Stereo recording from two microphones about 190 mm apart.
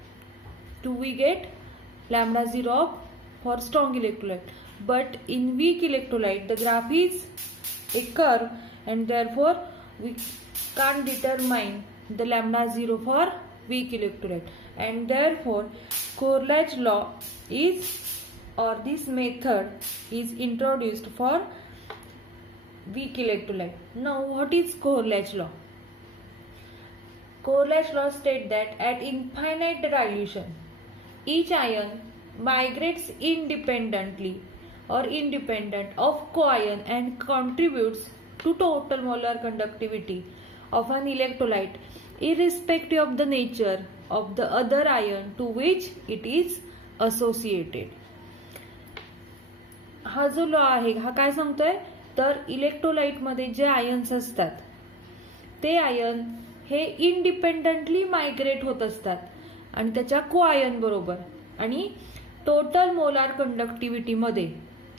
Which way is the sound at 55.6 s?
35° right (ahead or behind).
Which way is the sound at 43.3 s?
35° right (ahead or behind).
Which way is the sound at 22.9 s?
30° right (ahead or behind).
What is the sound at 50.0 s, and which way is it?
A woman's voice, 30° right (ahead or behind).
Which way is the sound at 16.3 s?
30° right (ahead or behind).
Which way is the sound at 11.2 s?
30° right (ahead or behind).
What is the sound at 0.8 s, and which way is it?
A woman's voice, 35° right (ahead or behind).